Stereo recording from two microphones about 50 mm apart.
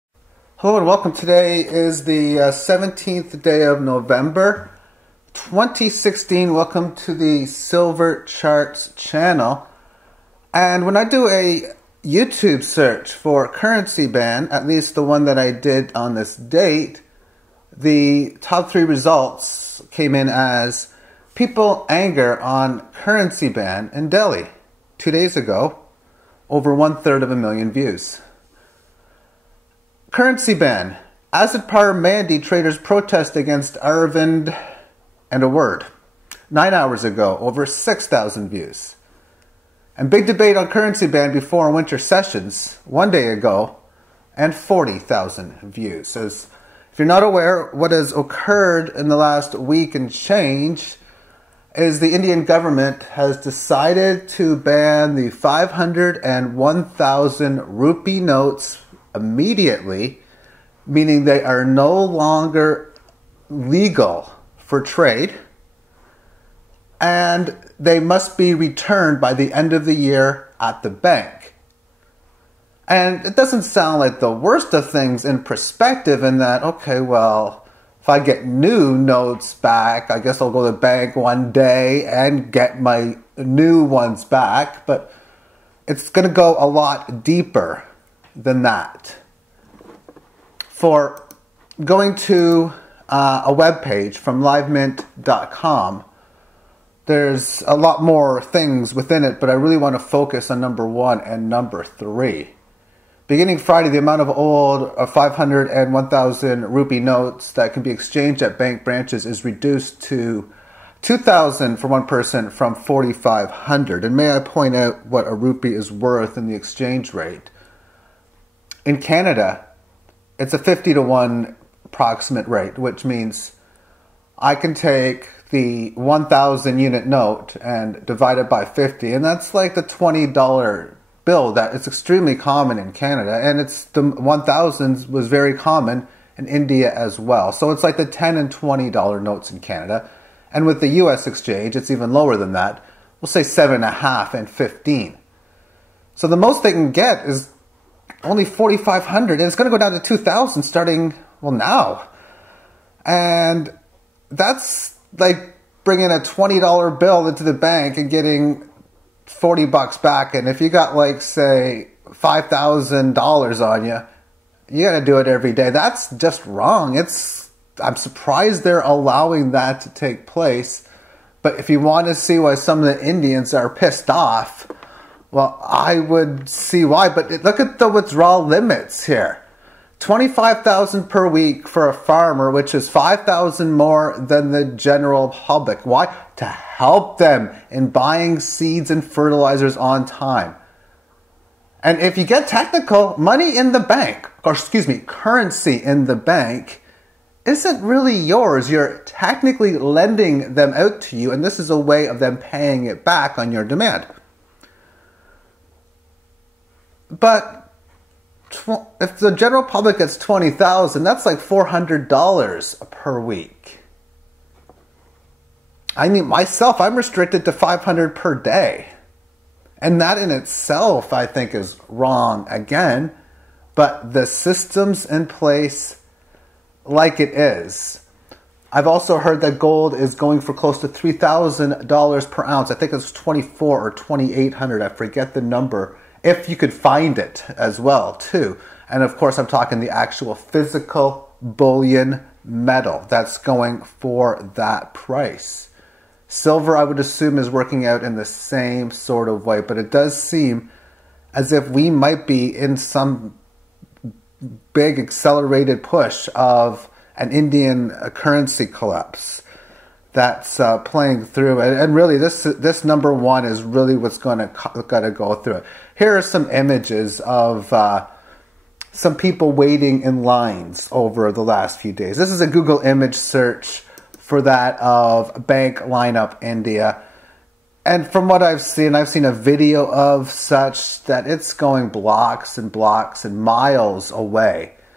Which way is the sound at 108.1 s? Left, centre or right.
Right.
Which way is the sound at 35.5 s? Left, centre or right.
Left.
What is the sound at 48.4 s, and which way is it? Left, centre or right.
Speech, left.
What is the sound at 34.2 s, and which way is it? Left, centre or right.
Speech, right.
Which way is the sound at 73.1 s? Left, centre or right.
Left.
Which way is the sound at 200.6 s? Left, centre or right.
Left.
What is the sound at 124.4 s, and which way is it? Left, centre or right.
Speech, right.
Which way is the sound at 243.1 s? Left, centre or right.
Left.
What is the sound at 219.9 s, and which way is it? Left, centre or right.
Speech, left.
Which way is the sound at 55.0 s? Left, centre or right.
Left.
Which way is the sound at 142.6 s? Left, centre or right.
Left.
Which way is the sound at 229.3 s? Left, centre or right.
Left.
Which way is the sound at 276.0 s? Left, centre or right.
Right.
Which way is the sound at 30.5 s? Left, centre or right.
Right.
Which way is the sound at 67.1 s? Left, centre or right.
Left.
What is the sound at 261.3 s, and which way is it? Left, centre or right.
Speech, right.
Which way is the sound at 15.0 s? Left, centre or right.
Left.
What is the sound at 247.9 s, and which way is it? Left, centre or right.
Speech, left.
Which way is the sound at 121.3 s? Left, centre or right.
Right.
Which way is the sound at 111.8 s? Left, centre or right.
Right.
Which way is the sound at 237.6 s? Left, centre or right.
Left.